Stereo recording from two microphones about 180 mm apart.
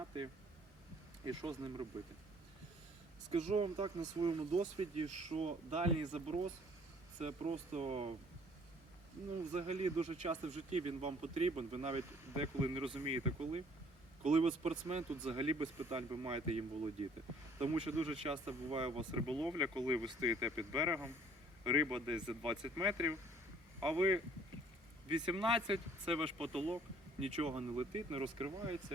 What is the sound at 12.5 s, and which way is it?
Speech, 25° right (ahead or behind).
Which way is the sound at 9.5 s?
35° right (ahead or behind).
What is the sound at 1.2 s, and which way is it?
Speech, 20° right (ahead or behind).